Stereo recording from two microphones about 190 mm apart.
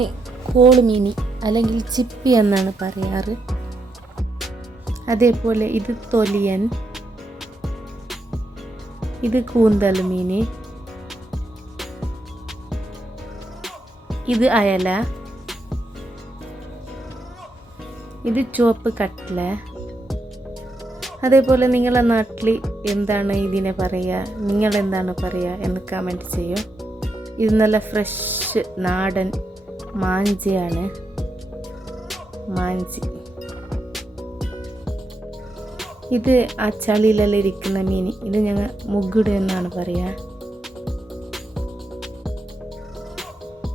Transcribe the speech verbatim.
കോളുമീനി അല്ലെങ്കിൽ ചിപ്പി എന്നാണ് പറയാറ്. അതേപോലെ ഇത് തൊലിയൻ, ഇത് കൂന്തൽ മീൻ, ഇത് അയല, ഇത് ചുവപ്പ് കട്ട്ല. അതേപോലെ നിങ്ങളുടെ നാട്ടിൽ എന്താണ് ഇതിനെ പറയുക, നിങ്ങളെന്താണ് പറയുക എന്ന് കമൻറ്റ് ചെയ്യൂ. ഇത് നല്ല ഫ്രഷ് നാടൻ മാഞ്ചിയാണ്, മാഞ്ചി. ഇത് ആ ചളിയിലെല്ലാം ഇരിക്കുന്ന മീൻ, ഇത് ഞങ്ങൾ മുഗ്ഗുട് എന്നാണ് പറയുക.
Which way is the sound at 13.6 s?
Centre (ahead or behind).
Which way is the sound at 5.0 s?
15° right (ahead or behind).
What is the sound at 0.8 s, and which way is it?
Speech, 25° right (ahead or behind).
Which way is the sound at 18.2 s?
10° right (ahead or behind).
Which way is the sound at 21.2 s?
15° right (ahead or behind).